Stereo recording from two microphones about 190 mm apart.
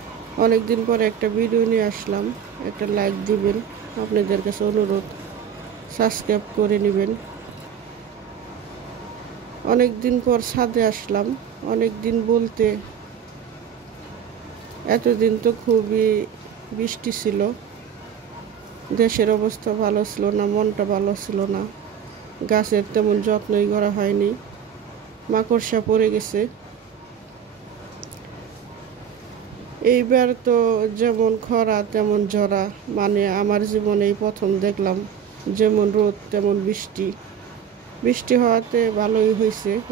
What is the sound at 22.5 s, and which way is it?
Speech, 50° right (ahead or behind).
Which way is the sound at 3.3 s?
50° right (ahead or behind).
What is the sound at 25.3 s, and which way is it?
Speech, 45° right (ahead or behind).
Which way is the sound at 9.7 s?
50° right (ahead or behind).